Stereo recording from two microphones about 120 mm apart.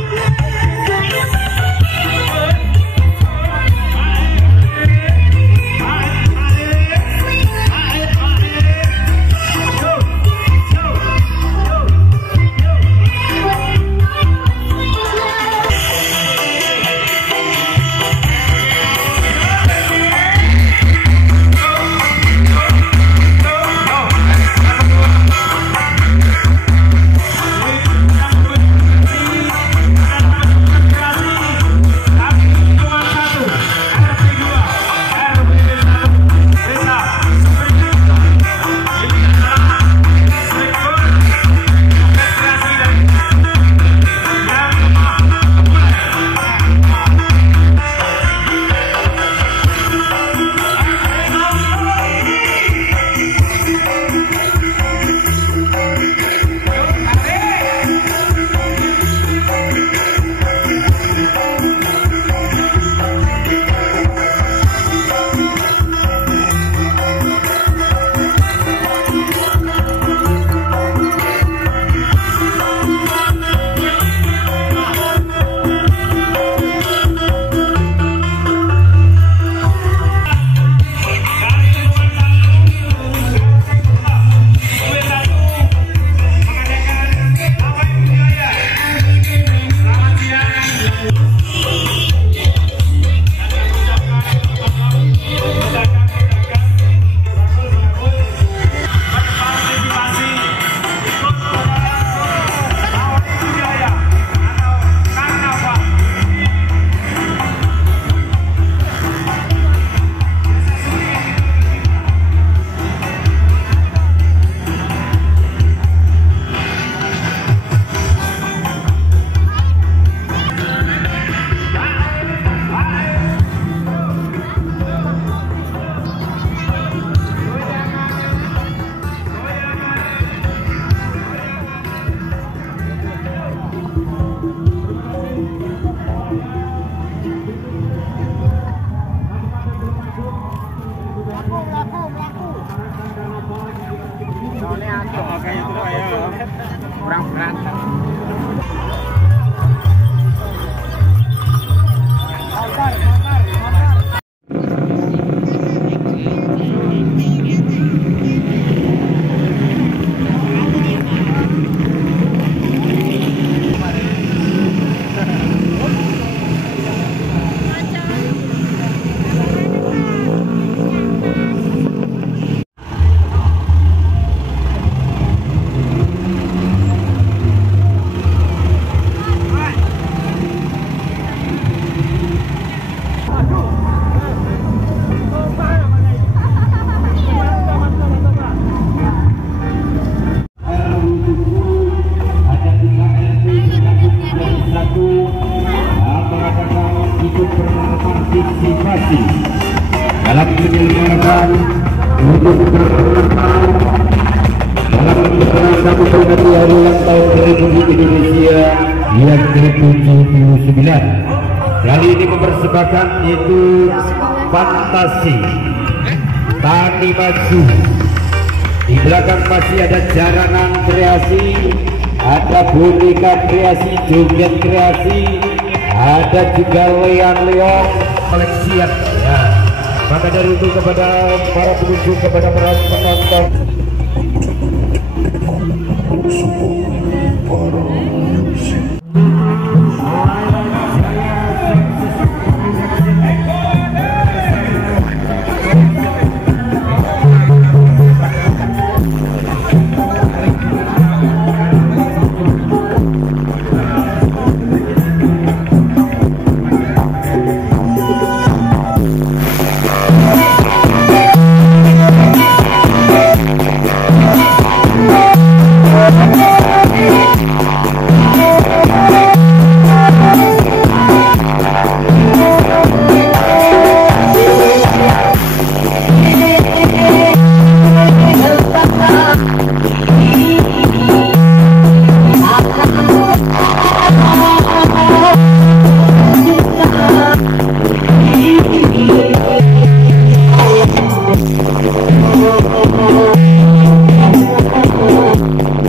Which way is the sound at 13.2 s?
90° left.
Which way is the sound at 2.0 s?
65° left (ahead or behind).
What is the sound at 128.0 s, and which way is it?
Music, 40° left (ahead or behind).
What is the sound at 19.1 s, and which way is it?
Music, 45° left (ahead or behind).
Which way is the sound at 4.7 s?
90° left.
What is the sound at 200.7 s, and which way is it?
Music, 30° left (ahead or behind).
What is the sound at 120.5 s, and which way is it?
Music, 45° left (ahead or behind).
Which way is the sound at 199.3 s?
70° left (ahead or behind).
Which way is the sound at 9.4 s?
90° left.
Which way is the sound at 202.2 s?
10° right (ahead or behind).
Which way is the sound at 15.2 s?
80° left.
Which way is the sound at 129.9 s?
45° left (ahead or behind).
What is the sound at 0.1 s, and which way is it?
Music, 80° left.